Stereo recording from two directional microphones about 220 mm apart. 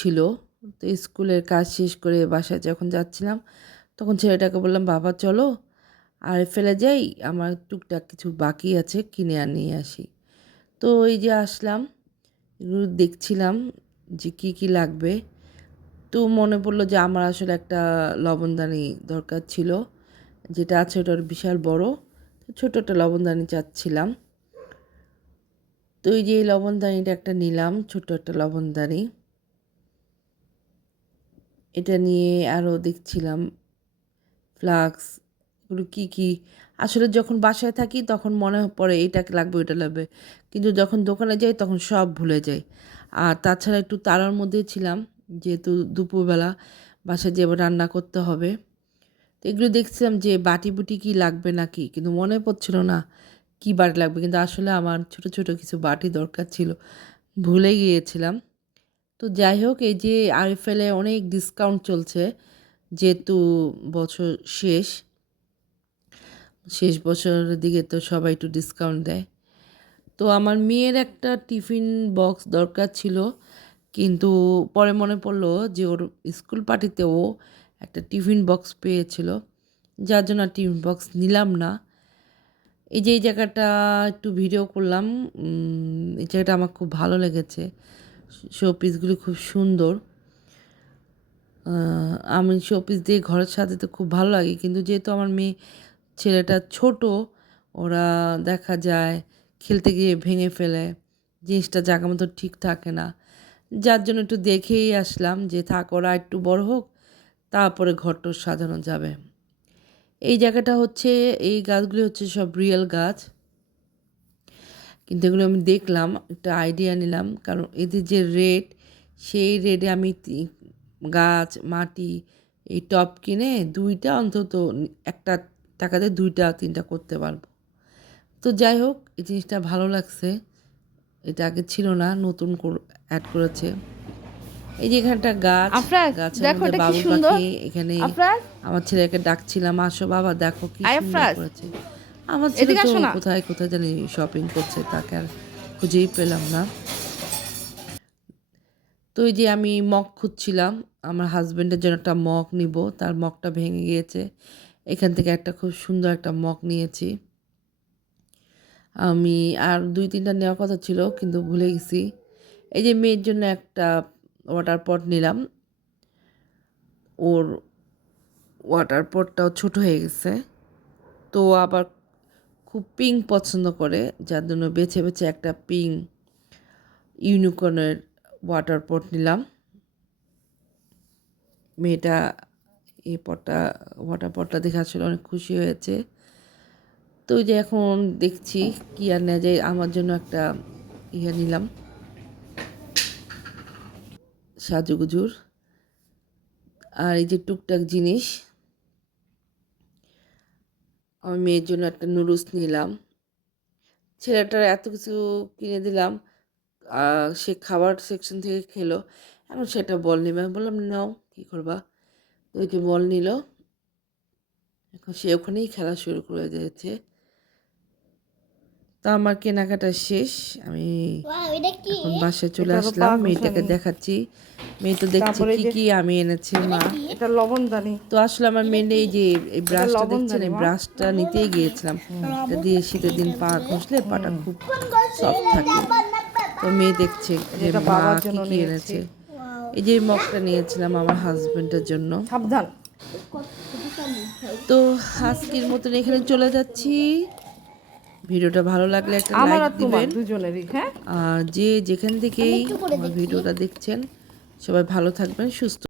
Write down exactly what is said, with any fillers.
ছিল। তো স্কুলের কাজ শেষ করে বাসায় যখন যাচ্ছিলাম তখন ছেলেটাকে বললাম, বাবা চলো আর ফেলে যাই, আমার টুকটাক কিছু বাকি আছে, কিনে আর নিয়ে আসি। তো এই যে আসলাম, এগুলো দেখছিলাম যে কি কি লাগবে। তো মনে পড়লো যে আমার আসলে একটা লবণদানি দরকার ছিল, যেটা আছে ওটার বিশাল বড়, তো ছোটো একটা লবণদানি চাচ্ছিলাম। তো এই যে এই লবণদানিটা একটা নিলাম, ছোট্ট একটা লবণদানি। এটা নিয়ে আরও দেখছিলাম ফ্লাক্স, এগুলো কী কী। আসলে যখন বাসায় থাকি তখন মনে পড়ে এটা লাগবে ওইটা লাগবে, কিন্তু যখন দোকানে যাই তখন সব ভুলে যাই। আর তাছাড়া একটু তাড়ার মধ্যে ছিলাম, যেহেতু দুপুরবেলা বাসায় যেয়ে রান্না করতে হবে। তো এগুলো দেখছিলাম যে বাটি বুটি কী লাগবে নাকি, কিন্তু মনে পড়ছিল না কী বাটি লাগবে। কিন্তু আসলে আমার ছোট ছোট কিছু বাটি দরকার ছিল, ভুলে গিয়েছিলাম। তো যাই হোক, এই যে আরএফএলে অনেক ডিসকাউন্ট চলছে, যেহেতু বছর শেষ শেষ বছরের দিকে তো সবাই একটু ডিসকাউন্ট দেয়। তো আমার মেয়ের একটা টিফিন বক্স দরকার ছিল, কিন্তু পরে মনে পড়লো যে ওর স্কুল পার্টিতেও একটা টিফিন বক্স পেয়েছিল, যার জন্য টিফিন বক্স নিলাম না। এই যে এই জায়গাটা একটু ভিডিও করলাম, এই জায়গাটা আমার খুব ভালো লেগেছে, শোপিসগুলি খুব সুন্দর। আমি শোপিস দিয়ে ঘরের সাথে তো খুব ভালো লাগে, কিন্তু যেহেতু আমার মেয়ে ছেলেটা ছোট, ওরা দেখা যায় খেলতে গিয়ে ভেঙে ফেলে, জিনিসটা জায়গা মতো ঠিক থাকে না, যার জন্য একটু দেখেই আসলাম যে থাক ওরা একটু বড় হোক, তারপরে ঘরটা সাজানো যাবে। এই জায়গাটা হচ্ছে, এই গাছগুলি হচ্ছে সব রিয়েল গাছ, কিন্তু এগুলো আমি দেখলাম, একটা আইডিয়া নিলাম, কারণ এদের যে রেট, সেই রেটে আমি গাছ মাটি এই টব কিনে দুইটা অন্তত একটা টাকাতে দুইটা তিনটা করতে পারবো। তো যাই হোক, এই জিনিসটা ভালো লাগছে, এটা আগে ছিল না, নতুন অ্যাড করেছে। এই যে এখানটা গাছ, গাছের মধ্যে বাবু পাখি, এখানে আমার ছেলেকে ডাকছিলাম, আসো বাবা দেখো কি সুন্দর করেছে। আমার ছেলে তো কোথায় কোথায় জানি শপিং করছে, তাকে আর খুঁজেই পেলাম না। তো এই যে আমি মগ খুঁজছিলাম, আমার হাজব্যান্ডের জন্য একটা মগ নিব, তার মগটা ভেঙে গিয়েছে, এখান থেকে একটা খুব সুন্দর একটা মগ নিয়েছি আমি। আর দুই তিনটা নেওয়ার কথা ছিল কিন্তু ভুলে গেছি। এই যে মেয়ের জন্য একটা ওয়াটার পট নিলাম, ওর ওয়াটার পটটাও ছোট হয়ে গেছে, তো আবার খুব পিঙ্ক পছন্দ করে, যার জন্য বেছে বেছে একটা পিঙ্ক ইউনিকর্নের ওয়াটার পট নিলাম। মেয়েটা এই পটটা ওয়াটার পটটা দেখে আসলে অনেক খুশি হয়েছে। তো যে এখন দেখছি কি আর নেওয়া যায়, আমার জন্য একটা ইয়ে নিলাম সাজুগুজুর, আর এই যে টুকটাক জিনিস। আমার মেয়ের জন্য একটা নুডলস নিলাম, ছেলেটার এত কিছু কিনে দিলাম, সে খাবার সেকশন থেকে খেলো, এখন সেটা বল নিবে, আমি বললাম নাও কী করবা। তো ওই যে বল নিল, এখন সে ওখানেই খেলা শুরু করে দিয়েছে। তো আমার কেনাকাটা শেষ, আমি এখন বাসায় চলে আসলাম, মেয়েটাকে দেখাচ্ছি, মেয়ে তো দেখছি কি কি আমি এনেছি মা, এটা লবণদানি। তো আসলে আমার মেয়ে এই যে এই ব্রাশটা দেখছেন, এই ব্রাশটা নিতেই গিয়েছিলাম, এটা দিয়ে শীতের দিন পা ঘষলে পাটা খুব সফট থাকে। তো মেয়ে দেখছে যে মা কি কি এনেছে। এই যে মগটা নিয়েছিলাম আমার হাজবেন্ডের জন্য। সাবধান। তো আজকের মতন এখানে চলে যাচ্ছি। ভিডিওটা ভালো লাগলে একটা লাইক দিবেন, আর যে যেখান থেকেই আমার ভিডিওটা দেখছেন সবাই ভালো থাকবেন, সুস্থ।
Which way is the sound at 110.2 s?
35° right (ahead or behind).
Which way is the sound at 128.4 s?
30° right (ahead or behind).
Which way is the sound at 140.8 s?
5° right (ahead or behind).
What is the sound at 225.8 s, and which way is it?
Speech, 35° right (ahead or behind).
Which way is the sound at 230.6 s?
30° right (ahead or behind).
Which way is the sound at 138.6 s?
35° right (ahead or behind).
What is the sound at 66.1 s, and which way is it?
A woman's voice, 40° right (ahead or behind).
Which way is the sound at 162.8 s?
30° right (ahead or behind).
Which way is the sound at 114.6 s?
35° right (ahead or behind).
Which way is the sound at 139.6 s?
35° right (ahead or behind).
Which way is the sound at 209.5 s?
30° right (ahead or behind).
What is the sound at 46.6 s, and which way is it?
A woman's voice, 35° right (ahead or behind).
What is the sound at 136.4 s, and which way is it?
A woman's voice, 5° left (ahead or behind).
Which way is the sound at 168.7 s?
40° right (ahead or behind).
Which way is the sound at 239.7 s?
35° right (ahead or behind).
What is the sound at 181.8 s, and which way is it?
Speech, 40° right (ahead or behind).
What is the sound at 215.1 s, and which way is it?
Speech, 30° right (ahead or behind).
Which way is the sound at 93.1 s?
40° right (ahead or behind).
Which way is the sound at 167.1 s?
35° right (ahead or behind).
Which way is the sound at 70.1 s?
35° right (ahead or behind).